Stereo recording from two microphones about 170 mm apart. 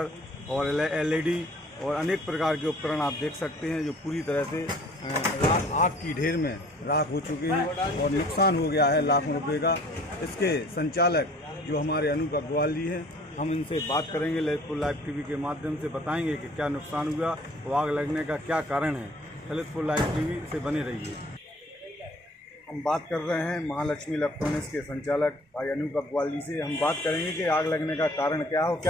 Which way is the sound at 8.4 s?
70° left (ahead or behind).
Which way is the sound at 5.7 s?
45° left (ahead or behind).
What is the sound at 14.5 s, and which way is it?
A man's voice, centre (ahead or behind).